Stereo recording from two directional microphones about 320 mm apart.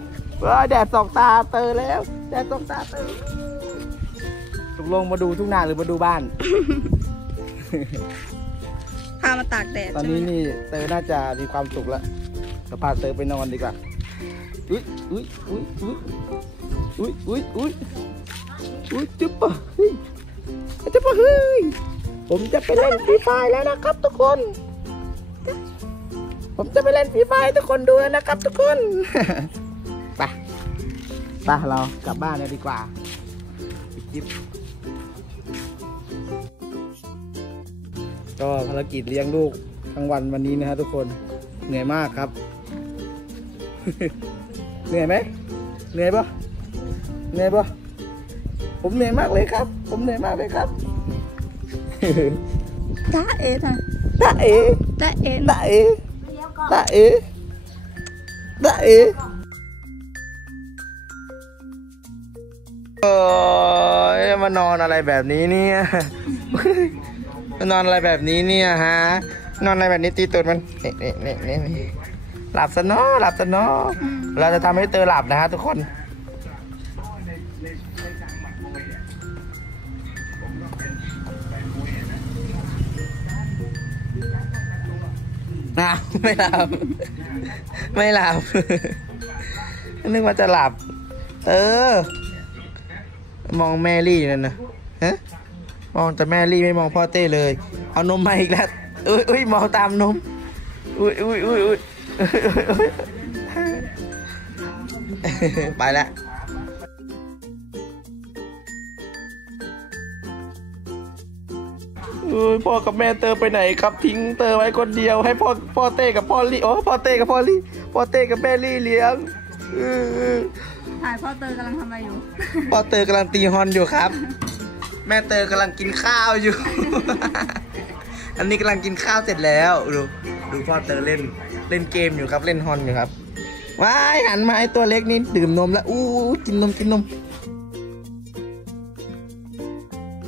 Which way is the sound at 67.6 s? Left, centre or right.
Centre.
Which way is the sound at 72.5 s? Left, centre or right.
Centre.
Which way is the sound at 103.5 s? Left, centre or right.
Centre.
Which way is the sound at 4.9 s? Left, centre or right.
Centre.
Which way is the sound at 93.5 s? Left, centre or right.
Centre.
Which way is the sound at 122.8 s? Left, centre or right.
Centre.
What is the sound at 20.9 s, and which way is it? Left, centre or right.
Speech, centre.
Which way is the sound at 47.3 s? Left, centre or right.
Centre.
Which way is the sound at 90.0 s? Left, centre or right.
Centre.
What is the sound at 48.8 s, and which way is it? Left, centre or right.
Speech, centre.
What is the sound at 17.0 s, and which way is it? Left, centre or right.
Speech, centre.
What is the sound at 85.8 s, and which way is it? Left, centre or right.
Speech, centre.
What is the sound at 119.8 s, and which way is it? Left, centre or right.
Speech, centre.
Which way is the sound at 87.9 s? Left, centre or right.
Left.